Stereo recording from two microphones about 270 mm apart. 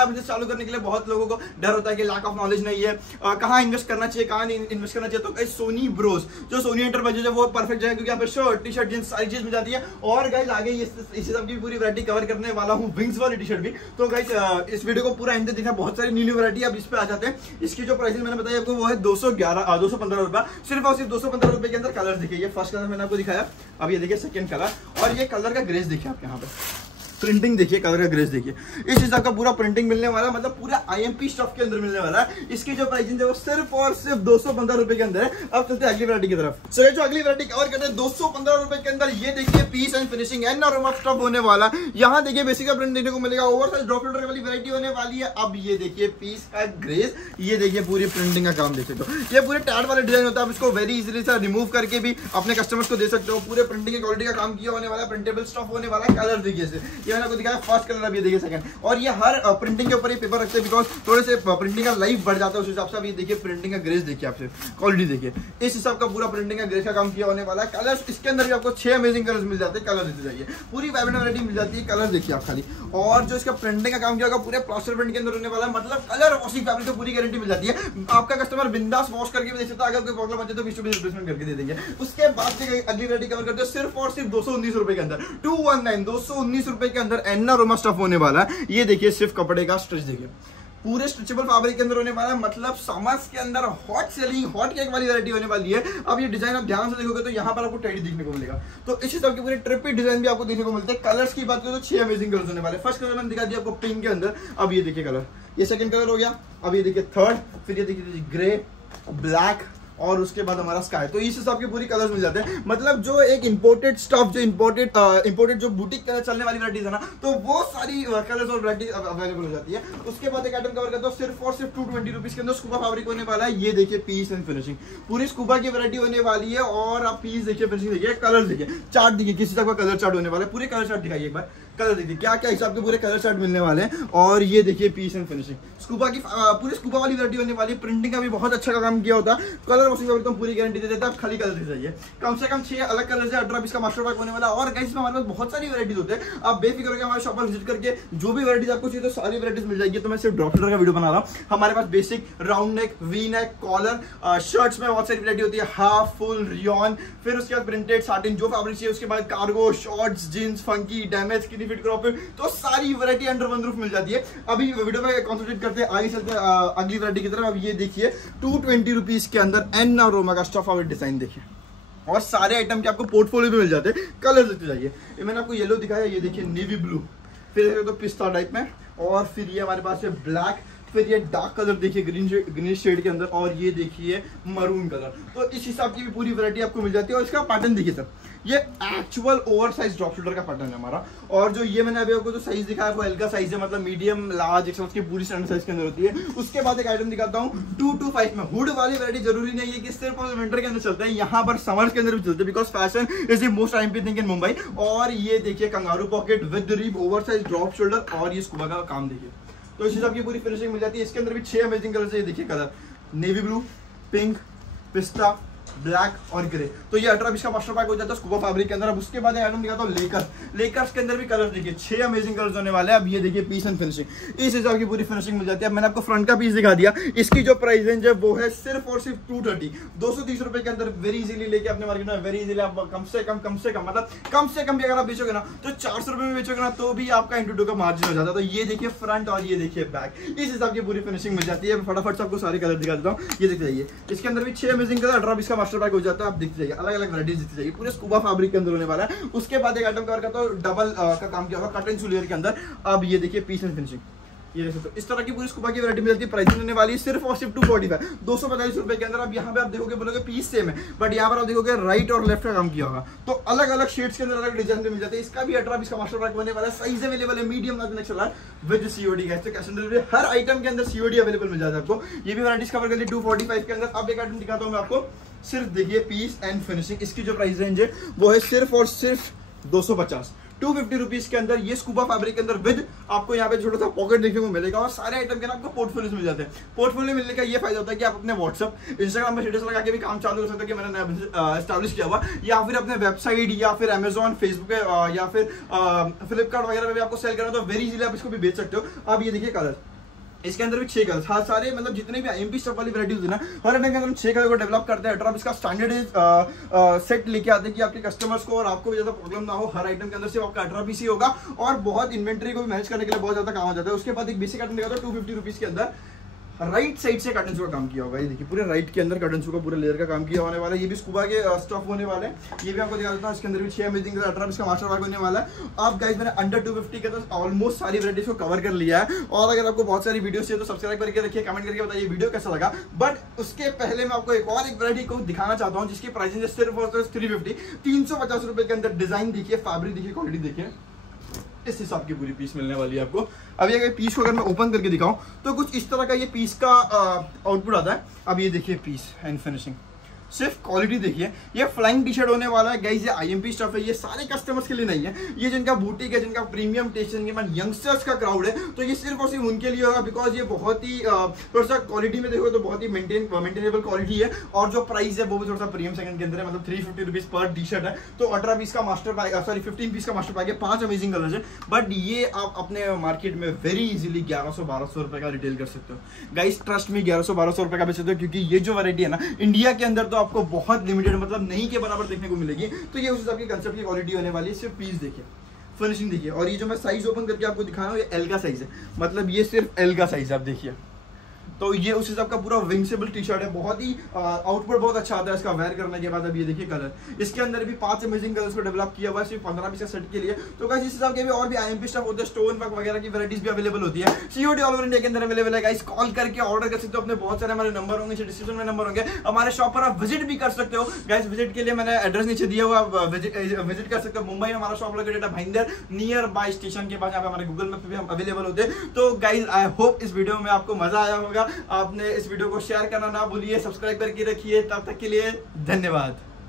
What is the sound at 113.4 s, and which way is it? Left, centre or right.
A man's voice, centre.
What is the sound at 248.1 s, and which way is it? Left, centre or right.
Speech, centre.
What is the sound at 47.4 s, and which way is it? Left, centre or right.
A man's voice, centre.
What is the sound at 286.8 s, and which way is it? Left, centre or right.
A man's voice, centre.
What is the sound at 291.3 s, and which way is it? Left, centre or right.
A man's voice, centre.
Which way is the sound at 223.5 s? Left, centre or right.
Centre.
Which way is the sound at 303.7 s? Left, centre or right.
Centre.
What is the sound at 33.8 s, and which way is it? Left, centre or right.
A man's voice, centre.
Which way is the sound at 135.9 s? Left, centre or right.
Centre.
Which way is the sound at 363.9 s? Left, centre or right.
Centre.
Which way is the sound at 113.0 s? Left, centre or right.
Right.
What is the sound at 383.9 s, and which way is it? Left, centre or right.
Speech, centre.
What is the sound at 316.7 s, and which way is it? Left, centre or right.
A man's voice, centre.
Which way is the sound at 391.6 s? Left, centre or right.
Centre.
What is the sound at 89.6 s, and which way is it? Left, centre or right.
Speech, centre.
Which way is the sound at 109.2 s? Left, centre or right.
Centre.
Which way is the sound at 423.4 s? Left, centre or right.
Centre.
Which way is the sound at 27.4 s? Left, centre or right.
Centre.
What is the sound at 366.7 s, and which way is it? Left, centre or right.
Speech, centre.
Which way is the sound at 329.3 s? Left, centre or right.
Centre.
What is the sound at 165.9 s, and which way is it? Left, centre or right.
A man's voice, centre.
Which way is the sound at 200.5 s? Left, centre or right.
Centre.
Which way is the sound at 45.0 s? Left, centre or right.
Centre.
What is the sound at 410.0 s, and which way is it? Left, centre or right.
Speech, centre.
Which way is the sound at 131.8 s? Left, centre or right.
Centre.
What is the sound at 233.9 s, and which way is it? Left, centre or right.
Speech, centre.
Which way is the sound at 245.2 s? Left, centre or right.
Centre.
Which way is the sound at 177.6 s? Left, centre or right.
Centre.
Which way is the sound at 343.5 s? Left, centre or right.
Centre.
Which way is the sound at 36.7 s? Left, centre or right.
Centre.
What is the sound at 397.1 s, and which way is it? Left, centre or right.
A man's voice, centre.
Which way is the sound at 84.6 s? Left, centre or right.
Centre.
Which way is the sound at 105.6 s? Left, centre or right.
Left.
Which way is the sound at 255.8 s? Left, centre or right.
Centre.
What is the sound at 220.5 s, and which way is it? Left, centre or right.
Speech, centre.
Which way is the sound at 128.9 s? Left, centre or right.
Centre.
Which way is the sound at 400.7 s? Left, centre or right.
Centre.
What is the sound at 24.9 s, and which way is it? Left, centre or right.
Speech, centre.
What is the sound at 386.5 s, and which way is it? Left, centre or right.
Speech, centre.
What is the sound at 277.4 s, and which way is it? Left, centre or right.
A man's voice, centre.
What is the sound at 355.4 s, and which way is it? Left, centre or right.
Speech, centre.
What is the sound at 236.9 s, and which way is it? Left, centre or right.
Speech, centre.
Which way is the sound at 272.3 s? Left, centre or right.
Centre.